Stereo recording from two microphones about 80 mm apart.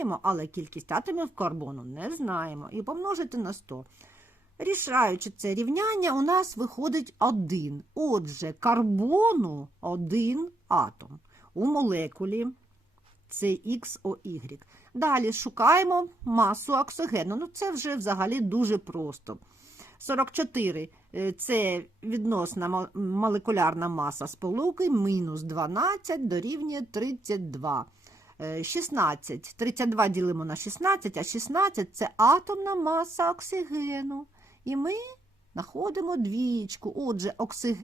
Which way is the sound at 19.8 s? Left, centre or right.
Right.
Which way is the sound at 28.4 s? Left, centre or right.
Right.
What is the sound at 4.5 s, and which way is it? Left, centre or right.
Speech, right.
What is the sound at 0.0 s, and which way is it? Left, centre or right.
Speech, right.